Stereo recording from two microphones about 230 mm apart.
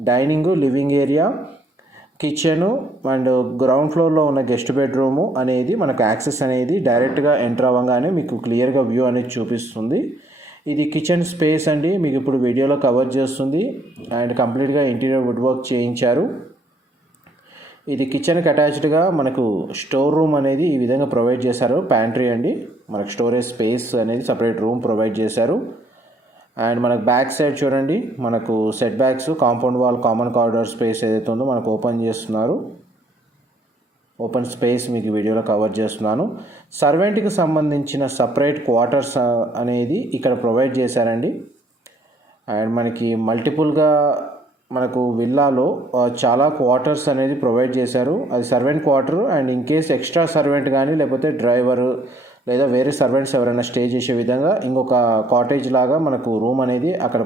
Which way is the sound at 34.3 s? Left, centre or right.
Centre.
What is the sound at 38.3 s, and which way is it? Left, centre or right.
Speech, centre.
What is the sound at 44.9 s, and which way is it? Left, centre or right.
Speech, centre.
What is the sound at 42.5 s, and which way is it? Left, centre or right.
Speech, centre.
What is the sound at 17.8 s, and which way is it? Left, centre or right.
Speech, centre.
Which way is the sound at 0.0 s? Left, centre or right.
Centre.